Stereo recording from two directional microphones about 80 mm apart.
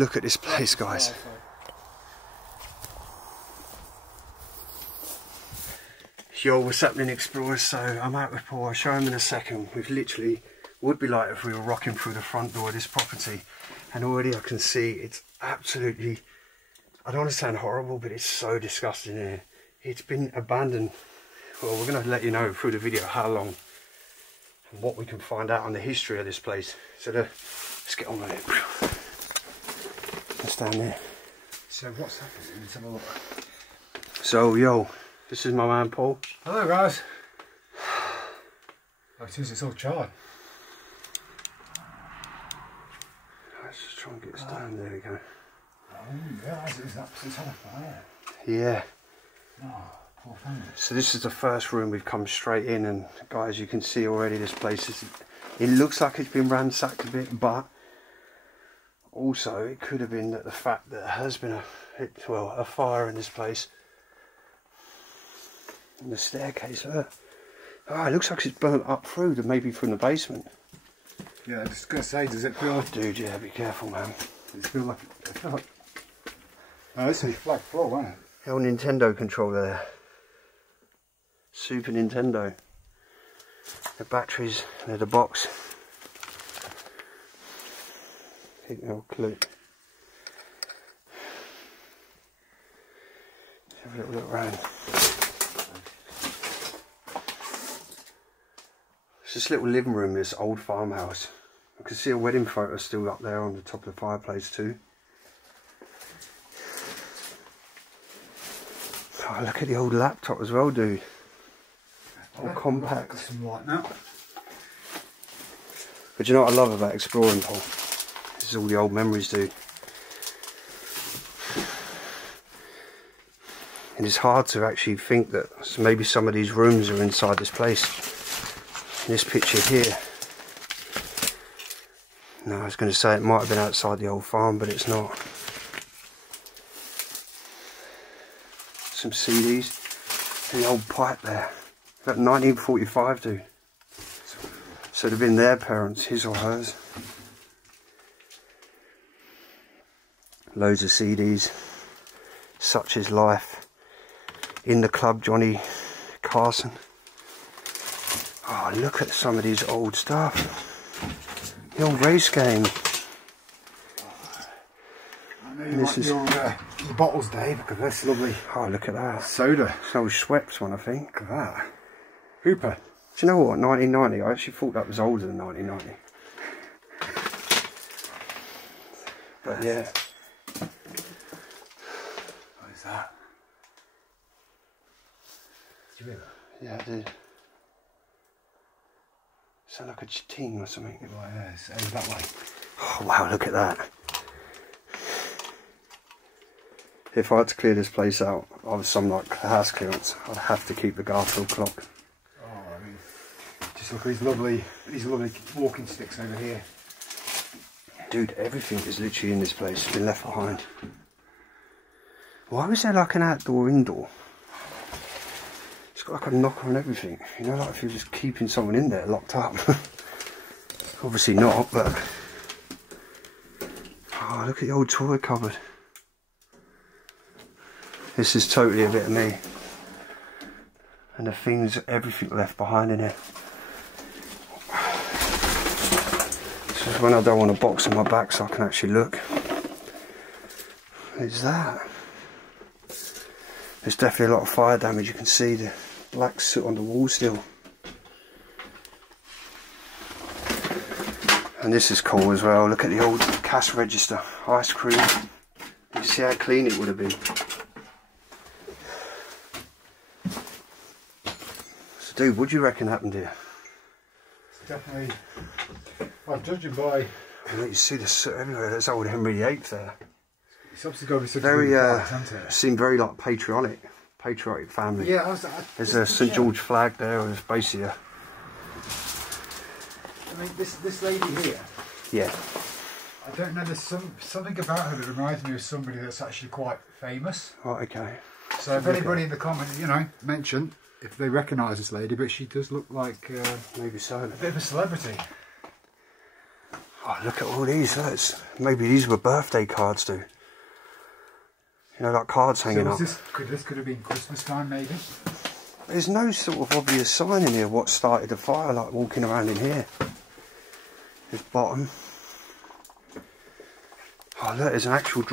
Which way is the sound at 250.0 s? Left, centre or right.
Centre.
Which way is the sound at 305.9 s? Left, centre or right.
Left.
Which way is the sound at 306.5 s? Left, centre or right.
Left.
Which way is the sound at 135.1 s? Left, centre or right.
Centre.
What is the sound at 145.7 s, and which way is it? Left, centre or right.
Speech, centre.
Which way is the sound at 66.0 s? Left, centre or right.
Left.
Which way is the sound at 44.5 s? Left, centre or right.
Centre.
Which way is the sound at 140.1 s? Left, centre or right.
Centre.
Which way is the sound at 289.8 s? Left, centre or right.
Centre.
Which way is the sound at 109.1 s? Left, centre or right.
Left.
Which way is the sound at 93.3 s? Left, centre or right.
Left.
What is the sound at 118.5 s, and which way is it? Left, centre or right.
Speech, left.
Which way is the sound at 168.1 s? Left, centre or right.
Left.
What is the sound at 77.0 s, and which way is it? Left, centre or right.
Speech, right.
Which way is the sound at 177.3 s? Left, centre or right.
Centre.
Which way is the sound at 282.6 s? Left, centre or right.
Left.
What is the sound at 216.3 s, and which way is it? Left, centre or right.
Speech, centre.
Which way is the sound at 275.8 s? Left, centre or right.
Left.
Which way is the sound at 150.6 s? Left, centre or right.
Left.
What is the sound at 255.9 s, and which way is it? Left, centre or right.
Drawer open or close, left.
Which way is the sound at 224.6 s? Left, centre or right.
Left.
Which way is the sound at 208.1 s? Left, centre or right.
Centre.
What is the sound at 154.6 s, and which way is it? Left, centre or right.
Speech, left.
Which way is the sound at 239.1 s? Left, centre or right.
Centre.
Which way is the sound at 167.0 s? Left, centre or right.
Right.